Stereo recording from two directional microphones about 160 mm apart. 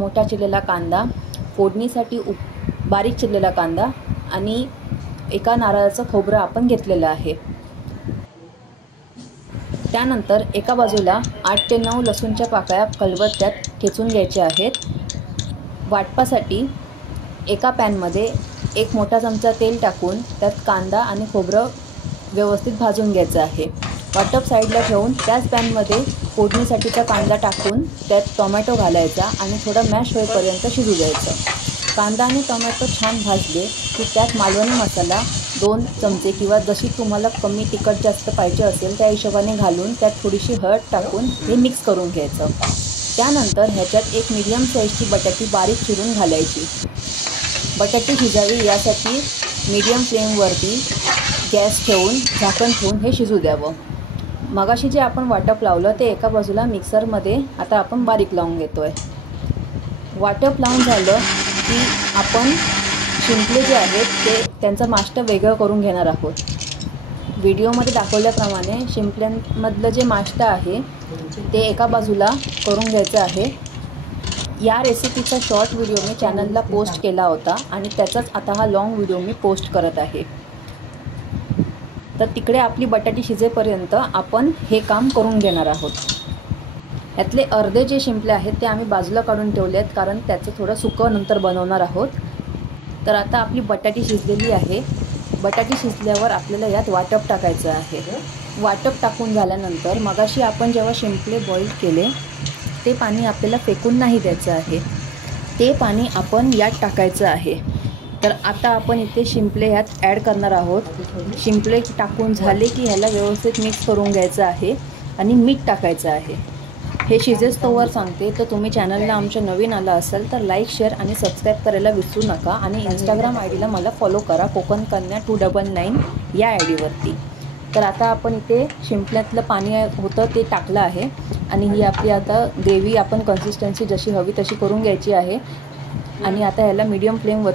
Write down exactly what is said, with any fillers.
मोठा चिरलेला कांदा, फोडणीसाठी उप बारीक चिरलेला कांदा आणि एका नारळाचं खोबरं आपण घेतलेलं आहे। त्यानंतर एका बाजूला आठ ते नऊ लसूणच्या पाकळ्या खलबत्त्यात ठेचून घ्यायच्या आहेत। वाटपासाठी एका पॅनमध्ये एक मोठा चमचा तेल टाकून त्यात कांदा आणि खोबरं व्यवस्थित भाजून घ्यायचं आहे। वाटप साईडला ठेवून त्याच पॅनमध्ये फोडणीसाठीचा कांदा टाकून त्यात टोमॅटो घालायचा आणि थोडं मॅश होईपर्यंत शिजू द्यायचं। कांदा आणि टोमॅटो छान भाजले की त्यात मालवणी मसाला दोन चमचे किंवा जशी तुम्हाला कमी तिखट जास्त पाहिजे असेल त्या हिशोबाने घालून त्यात थोडीशी हळद टाकून हे मिक्स करून घ्यायचं। त्यानंतर ह्याच्यात एक मीडियम साईजची बटाटी बारीक चिरून घालायची। बटाटी शिजावी यासाठी मीडियम फ्लेमवरती गॅस ठेवून झाकण ठेवून हे शिजू द्यावं। मगाशी जे आपण वाटप लावलं ते एका बाजूला मिक्सरमध्ये आता आपण बारीक लावून घेतो आहे। वाटप लावून झालं की आपण शिंपले जे आहेत ते त्यांचं माष्ट वेगळं करून घेणार आहोत। व्हिडिओमध्ये दाखवल्याप्रमाणे शिंपल्यांमधलं जे माष्ट आहे ते एका बाजूला करून घ्यायचं आहे। या रेसिपीचा शॉर्ट व्हिडिओ मी चॅनलला पोस्ट केला होता आणि त्याचाच आता हा लॉंग व्हिडिओ मी पोस्ट करत आहे। तर तिकडे आपली बटाटी शिजेपर्यंत आपण हे काम करून घेणार आहोत। यातले अर्धे जे शिंपले आहेत ते आम्ही बाजूला काढून ठेवले आहेत कारण त्याचं थोडं सुकं नंतर बनवणार आहोत। तर आता आपली बटाटी शिजलेली आहे। बटाटी शिजल्यावर आपल्याला यात वाटप टाकायचं आहे। वाटप टाकून झाल्यानंतर मगाशी आपण जेव्हा शिंपले बॉईल केले ते पाणी आपल्याला फेकून नाही द्यायचं आहे, ते पाणी आपण यात टाकायचं आहे। तर आता आपण इथे शिंपले ह्यात ॲड करणार आहोत। शिंपले टाकून झाले की ह्याला व्यवस्थित मिक्स करून घ्यायचं आहे आणि मीठ टाकायचं आहे। हे शिजेस्तोवर सांगते तर तुम्ही चॅनलला आमच्या नवीन आला असाल तर लाईक शेअर आणि सबस्क्राईब करायला विसरू नका आणि इंस्टाग्राम आय डीला मला फॉलो करा Konkan Kanya to double nine या आय डीवरती। तर आता आपण इथे शिंपल्यातलं पाणी होतं ते टाकलं आहे आणि ही आपली आता ग्रेव्ही आपण कन्सिस्टन्सी जशी हवी तशी करून घ्यायची आहे आणि आता ह्याला मीडियम फ्लेमवर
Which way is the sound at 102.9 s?
65° right (ahead or behind).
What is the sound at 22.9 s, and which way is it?
Speech, 30° right (ahead or behind).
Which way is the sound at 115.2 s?
40° right (ahead or behind).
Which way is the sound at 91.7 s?
35° right (ahead or behind).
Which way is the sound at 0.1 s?
30° right (ahead or behind).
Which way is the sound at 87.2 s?
35° right (ahead or behind).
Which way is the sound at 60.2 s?
35° right (ahead or behind).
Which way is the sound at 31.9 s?
35° right (ahead or behind).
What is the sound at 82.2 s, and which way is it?
A woman's voice, 40° right (ahead or behind).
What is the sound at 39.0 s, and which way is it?
Speech, 30° right (ahead or behind).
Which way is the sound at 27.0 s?
35° right (ahead or behind).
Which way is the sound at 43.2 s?
35° right (ahead or behind).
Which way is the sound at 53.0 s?
30° right (ahead or behind).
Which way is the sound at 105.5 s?
45° right (ahead or behind).